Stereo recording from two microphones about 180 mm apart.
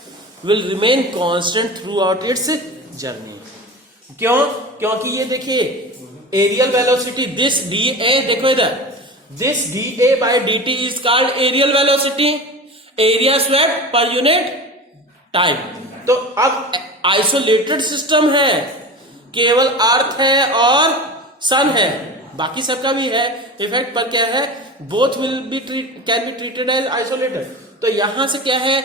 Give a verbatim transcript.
will remain constant throughout its journey. क्यों? क्योंकि ये देखिए areal velocity this D A, देखो इधर this D A bye D T is called areal velocity, area swept per unit time. तो अब isolated system है, केवल अर्थ है और सन है, बाकी सबका भी है इफेक्ट, पर क्या है both will be treat can be treated as isolated. तो यहां से क्या है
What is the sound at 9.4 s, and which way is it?
Speech, 15° right (ahead or behind).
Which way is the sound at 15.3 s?
30° right (ahead or behind).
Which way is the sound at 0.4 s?
25° right (ahead or behind).